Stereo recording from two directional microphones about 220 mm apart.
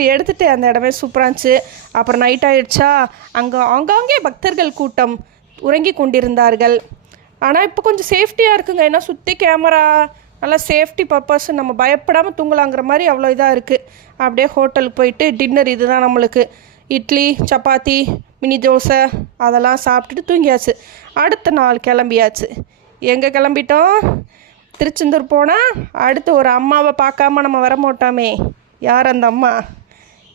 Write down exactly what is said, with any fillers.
எடுத்துகிட்டு அந்த இடமே சூப்பராக இருந்துச்சு. அப்புறம் நைட் ஆகிடுச்சா, அங்கே ஆங்காங்கே பக்தர்கள் கூட்டம் உறங்கி கொண்டிருந்தார்கள். ஆனால் இப்போ கொஞ்சம் சேஃப்டியாக இருக்குங்க. ஏன்னா சுற்றி கேமரா, நல்லா சேஃப்டி பர்பஸ், நம்ம பயப்படாமல் தூங்கலாங்கிற மாதிரி அவ்வளோ இதாக இருக்குது. அப்படியே ஹோட்டலுக்கு போயிட்டு டின்னர் இது தான் நம்மளுக்கு. இட்லி, சப்பாத்தி, மினி தோசை அதெல்லாம் சாப்பிட்டுட்டு தூங்கியாச்சு. அடுத்த நாள் கிளம்பியாச்சு. எங்கே கிளம்பிட்டோம்? திருச்செந்தூர் போனால் அடுத்து ஒரு அம்மாவை பார்க்காம நம்ம வர மாட்டோமே. யார் அந்த அம்மா?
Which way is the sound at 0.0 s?
45° right (ahead or behind).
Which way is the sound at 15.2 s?
40° right (ahead or behind).